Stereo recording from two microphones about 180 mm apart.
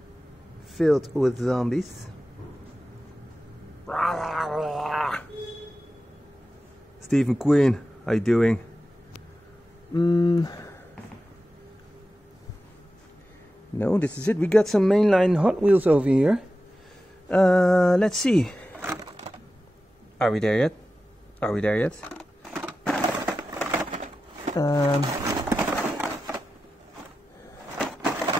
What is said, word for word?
filled with zombies. Stephen Quinn, how you doing? Mm. No, this is it. We got some mainline Hot Wheels over here. Uh, let's see. Are we there yet? Are we there yet? Um,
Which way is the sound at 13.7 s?
10° left (ahead or behind).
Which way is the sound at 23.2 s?
10° right (ahead or behind).